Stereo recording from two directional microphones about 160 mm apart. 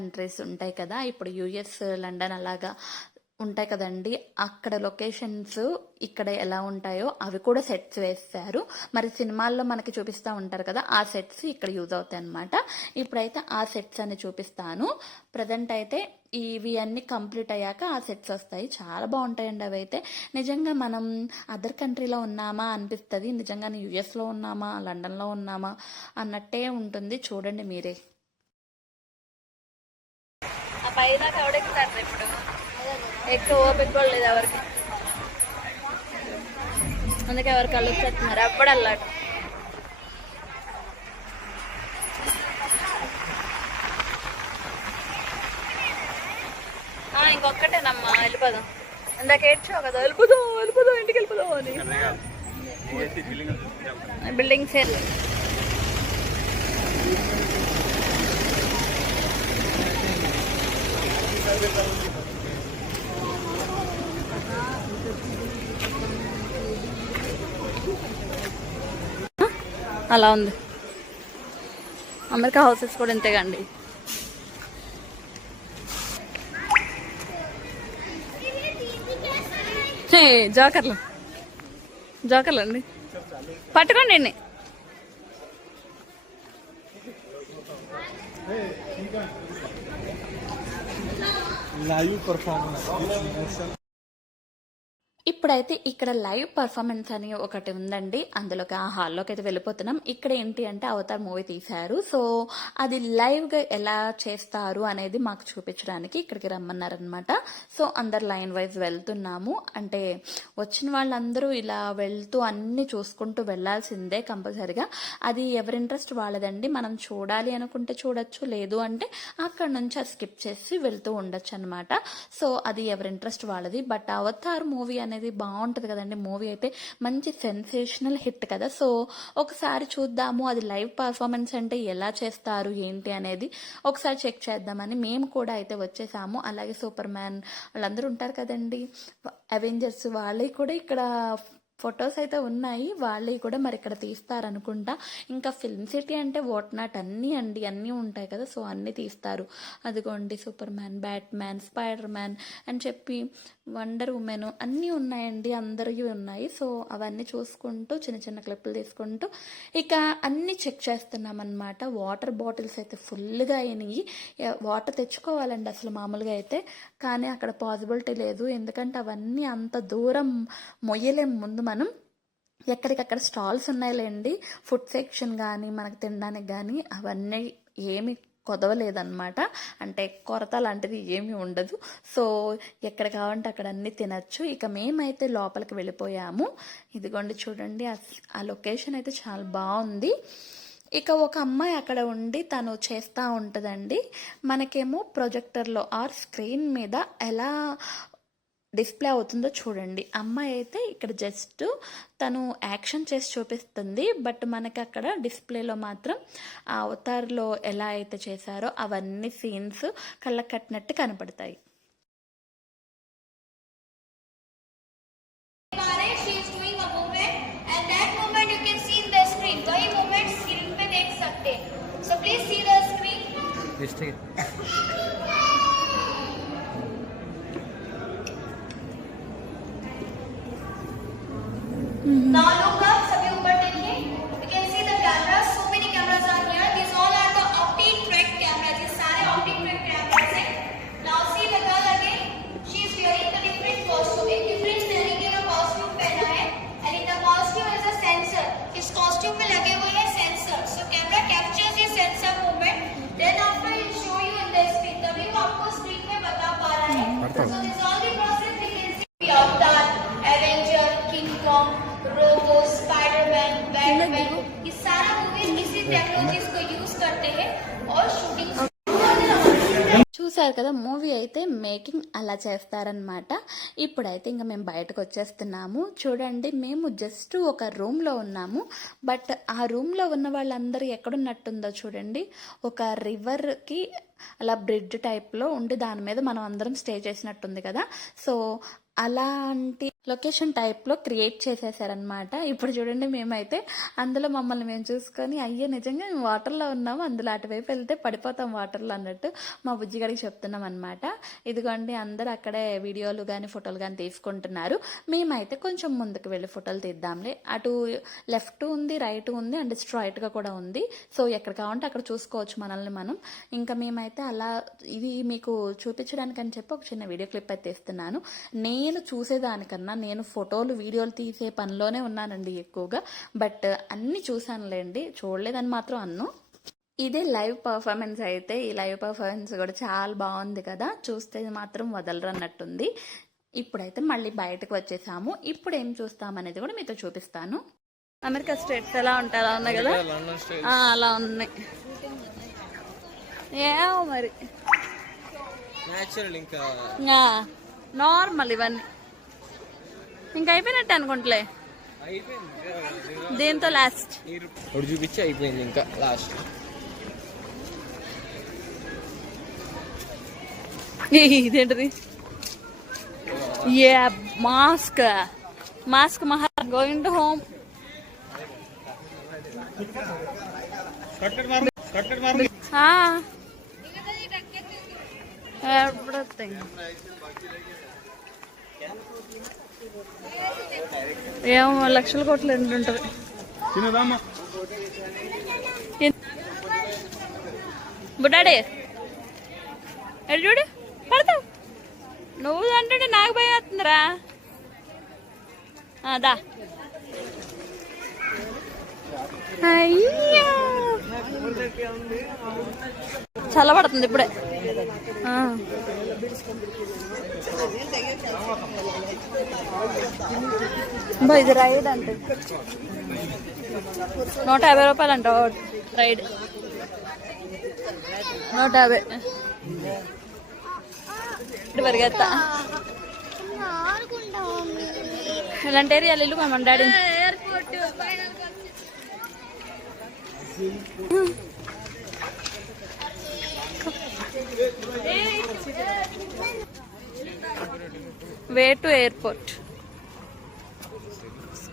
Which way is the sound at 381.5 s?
5° right (ahead or behind).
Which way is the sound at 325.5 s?
10° left (ahead or behind).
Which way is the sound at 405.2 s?
10° right (ahead or behind).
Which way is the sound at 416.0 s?
40° right (ahead or behind).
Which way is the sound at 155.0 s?
15° left (ahead or behind).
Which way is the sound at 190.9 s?
20° left (ahead or behind).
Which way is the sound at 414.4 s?
Centre (ahead or behind).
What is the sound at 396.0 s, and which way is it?
Speech, centre (ahead or behind).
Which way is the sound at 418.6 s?
25° right (ahead or behind).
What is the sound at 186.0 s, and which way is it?
A woman's voice, 15° left (ahead or behind).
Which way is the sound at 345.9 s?
90° left.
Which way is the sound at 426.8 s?
40° left (ahead or behind).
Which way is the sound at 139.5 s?
20° left (ahead or behind).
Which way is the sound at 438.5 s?
Centre (ahead or behind).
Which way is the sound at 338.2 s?
Centre (ahead or behind).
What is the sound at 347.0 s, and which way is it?
A woman's voice, 30° right (ahead or behind).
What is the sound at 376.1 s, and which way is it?
Speech, 10° right (ahead or behind).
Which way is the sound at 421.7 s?
5° left (ahead or behind).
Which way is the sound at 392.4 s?
Centre (ahead or behind).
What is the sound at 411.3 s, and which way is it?
A woman's voice, 15° right (ahead or behind).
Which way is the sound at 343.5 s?
10° right (ahead or behind).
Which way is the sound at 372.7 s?
10° left (ahead or behind).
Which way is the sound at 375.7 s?
5° left (ahead or behind).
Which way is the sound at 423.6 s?
25° right (ahead or behind).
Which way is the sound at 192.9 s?
15° left (ahead or behind).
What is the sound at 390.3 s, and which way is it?
Speech, centre (ahead or behind).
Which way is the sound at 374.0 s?
65° right (ahead or behind).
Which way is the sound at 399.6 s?
20° right (ahead or behind).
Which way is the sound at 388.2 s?
Centre (ahead or behind).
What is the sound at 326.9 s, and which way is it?
A woman's voice, 20° left (ahead or behind).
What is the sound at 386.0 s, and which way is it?
Speech, centre (ahead or behind).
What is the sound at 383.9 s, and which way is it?
Speech, 65° left (ahead or behind).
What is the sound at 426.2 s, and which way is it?
A woman's voice, 40° right (ahead or behind).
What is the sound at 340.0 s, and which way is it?
Speech, 65° left (ahead or behind).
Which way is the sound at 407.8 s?
40° right (ahead or behind).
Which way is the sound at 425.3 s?
10° right (ahead or behind).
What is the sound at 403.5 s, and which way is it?
Speech, 10° left (ahead or behind).